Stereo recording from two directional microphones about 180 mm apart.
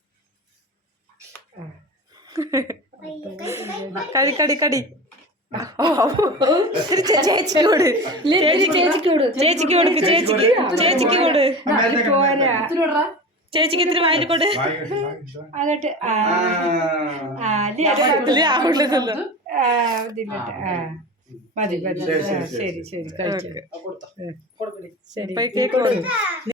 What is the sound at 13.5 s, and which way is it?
A woman's voice, 30° right (ahead or behind).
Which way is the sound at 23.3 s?
15° right (ahead or behind).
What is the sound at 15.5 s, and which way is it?
A woman's voice, 40° right (ahead or behind).